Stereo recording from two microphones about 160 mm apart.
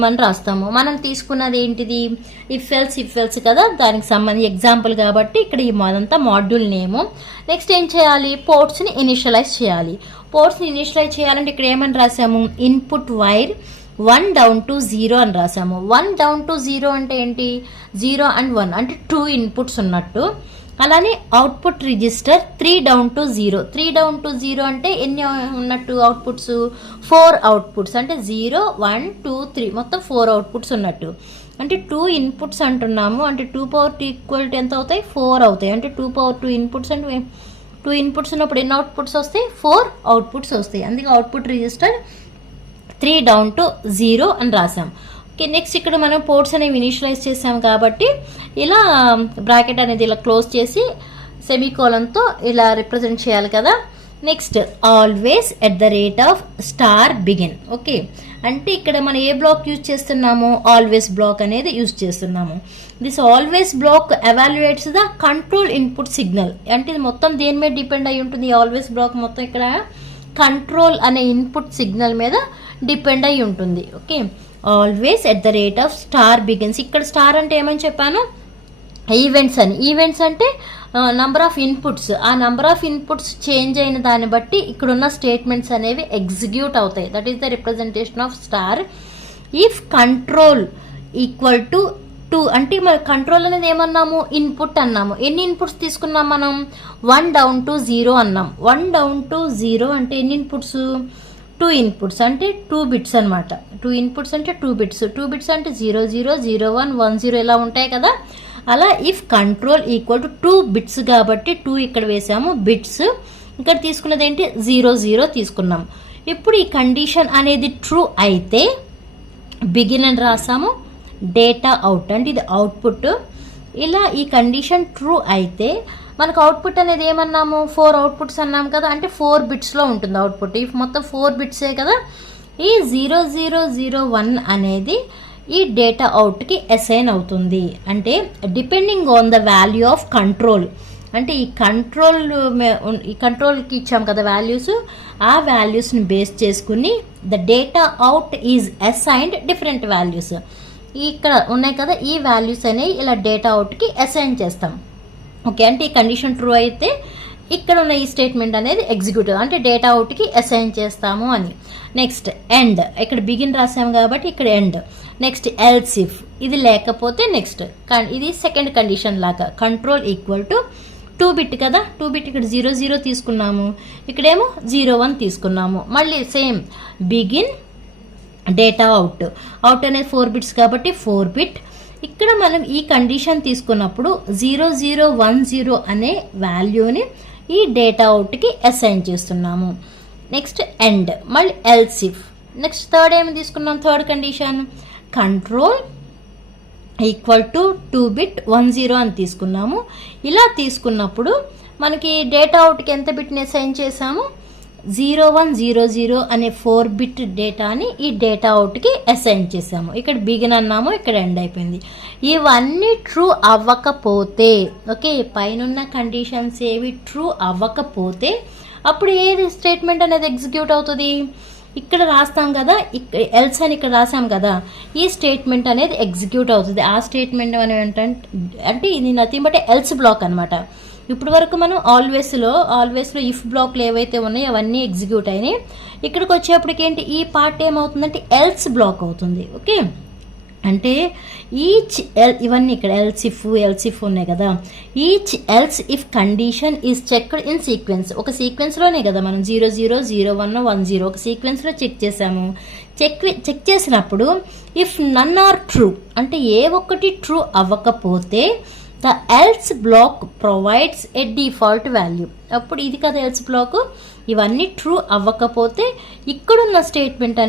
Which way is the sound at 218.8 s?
35° right (ahead or behind).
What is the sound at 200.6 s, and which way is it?
A woman's voice, 40° right (ahead or behind).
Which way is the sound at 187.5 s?
40° right (ahead or behind).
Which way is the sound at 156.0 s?
40° right (ahead or behind).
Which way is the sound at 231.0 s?
40° right (ahead or behind).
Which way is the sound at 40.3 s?
55° right (ahead or behind).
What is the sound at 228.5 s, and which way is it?
A woman's voice, 35° right (ahead or behind).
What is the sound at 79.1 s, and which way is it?
A woman's voice, 25° right (ahead or behind).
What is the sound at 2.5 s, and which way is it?
A woman's voice, 45° right (ahead or behind).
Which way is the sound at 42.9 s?
45° right (ahead or behind).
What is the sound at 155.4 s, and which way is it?
A woman's voice, 35° right (ahead or behind).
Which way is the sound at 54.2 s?
35° right (ahead or behind).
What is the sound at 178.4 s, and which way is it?
A woman's voice, 40° right (ahead or behind).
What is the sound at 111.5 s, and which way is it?
A woman's voice, 40° right (ahead or behind).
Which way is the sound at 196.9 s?
40° right (ahead or behind).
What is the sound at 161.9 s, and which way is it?
A woman's voice, 40° right (ahead or behind).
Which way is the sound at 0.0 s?
35° right (ahead or behind).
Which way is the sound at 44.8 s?
35° right (ahead or behind).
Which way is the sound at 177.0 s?
40° right (ahead or behind).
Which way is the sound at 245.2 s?
40° right (ahead or behind).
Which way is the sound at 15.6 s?
30° right (ahead or behind).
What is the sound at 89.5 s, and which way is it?
A woman's voice, 45° right (ahead or behind).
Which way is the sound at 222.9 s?
40° right (ahead or behind).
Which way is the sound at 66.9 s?
45° right (ahead or behind).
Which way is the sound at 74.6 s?
45° right (ahead or behind).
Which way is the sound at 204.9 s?
45° right (ahead or behind).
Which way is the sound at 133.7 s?
35° right (ahead or behind).